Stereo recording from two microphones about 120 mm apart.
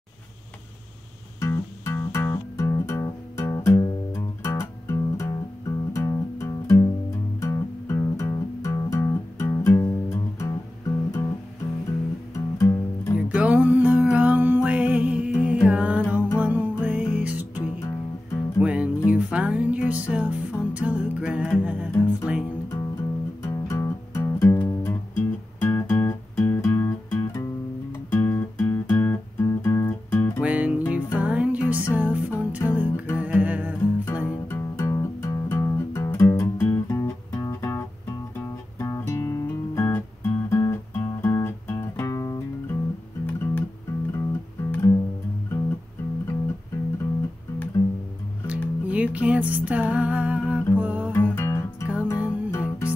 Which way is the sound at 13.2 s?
10° right (ahead or behind).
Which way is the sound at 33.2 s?
10° right (ahead or behind).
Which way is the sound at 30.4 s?
10° right (ahead or behind).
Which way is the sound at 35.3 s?
25° left (ahead or behind).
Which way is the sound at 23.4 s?
25° left (ahead or behind).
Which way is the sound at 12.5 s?
20° left (ahead or behind).